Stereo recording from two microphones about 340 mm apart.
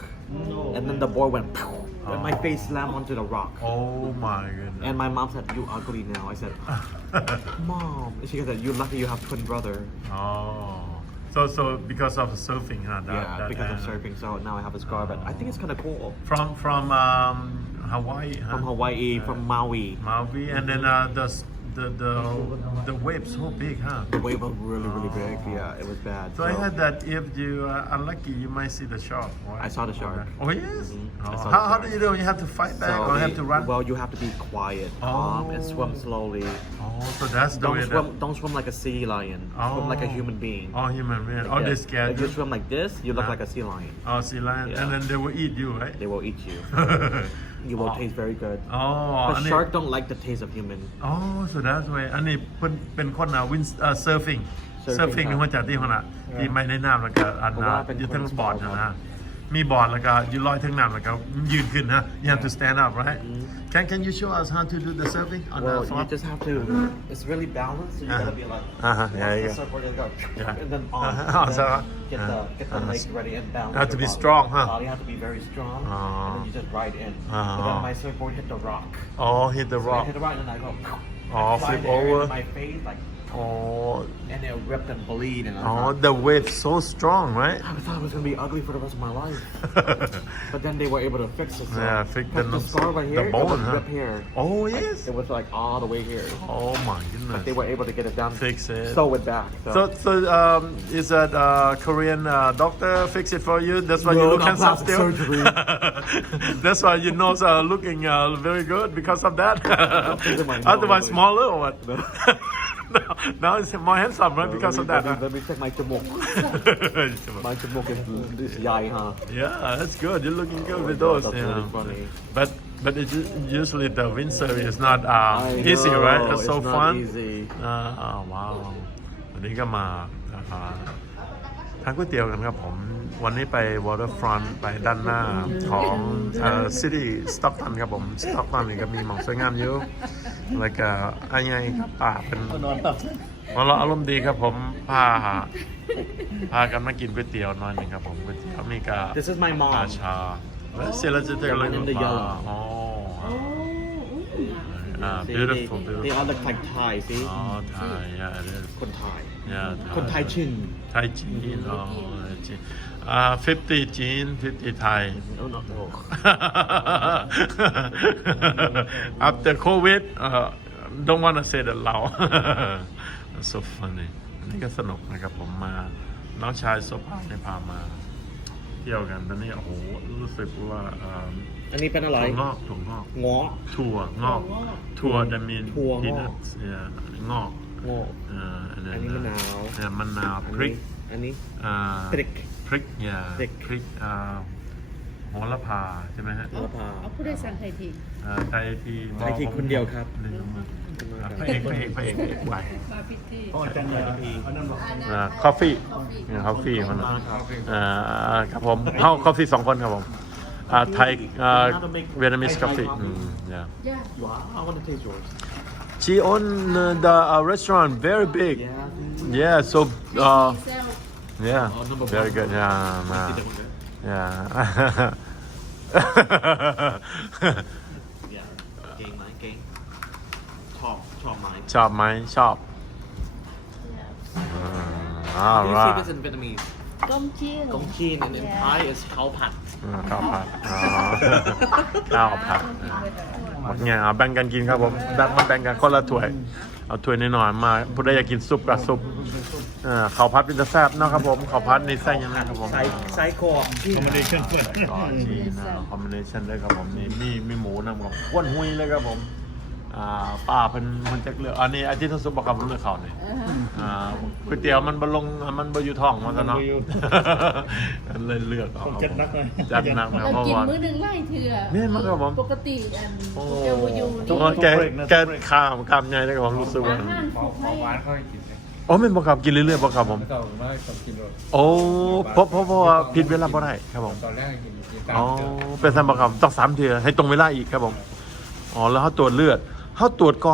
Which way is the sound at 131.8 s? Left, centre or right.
Centre.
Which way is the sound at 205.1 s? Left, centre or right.
Centre.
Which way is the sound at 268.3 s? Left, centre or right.
Centre.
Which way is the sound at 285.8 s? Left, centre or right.
Centre.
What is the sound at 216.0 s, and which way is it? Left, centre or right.
Speech, centre.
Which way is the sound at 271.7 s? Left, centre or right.
Centre.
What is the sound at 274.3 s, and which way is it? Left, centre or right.
Speech, centre.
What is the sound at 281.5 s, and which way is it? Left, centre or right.
Speech, centre.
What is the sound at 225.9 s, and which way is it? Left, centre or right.
Snicker, centre.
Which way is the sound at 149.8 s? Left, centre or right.
Centre.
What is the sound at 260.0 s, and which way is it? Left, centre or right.
Speech, centre.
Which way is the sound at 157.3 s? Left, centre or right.
Centre.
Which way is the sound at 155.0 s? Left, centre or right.
Centre.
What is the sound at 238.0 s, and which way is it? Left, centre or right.
Speech, centre.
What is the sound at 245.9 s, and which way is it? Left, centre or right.
Speech, centre.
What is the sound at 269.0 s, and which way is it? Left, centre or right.
A man's voice, right.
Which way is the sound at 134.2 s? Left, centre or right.
Centre.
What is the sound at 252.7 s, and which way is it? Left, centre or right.
Speech, left.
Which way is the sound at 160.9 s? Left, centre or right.
Centre.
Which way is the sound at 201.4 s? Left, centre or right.
Centre.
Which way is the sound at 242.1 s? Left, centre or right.
Centre.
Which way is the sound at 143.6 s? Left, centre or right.
Centre.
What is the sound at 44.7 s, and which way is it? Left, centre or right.
A man's voice, centre.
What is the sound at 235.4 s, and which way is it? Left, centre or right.
Speech, centre.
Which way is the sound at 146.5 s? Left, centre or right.
Centre.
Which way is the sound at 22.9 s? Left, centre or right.
Centre.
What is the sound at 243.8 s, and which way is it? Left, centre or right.
Snicker, centre.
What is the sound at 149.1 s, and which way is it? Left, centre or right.
Speech, left.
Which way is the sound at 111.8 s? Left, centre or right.
Centre.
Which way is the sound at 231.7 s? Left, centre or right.
Centre.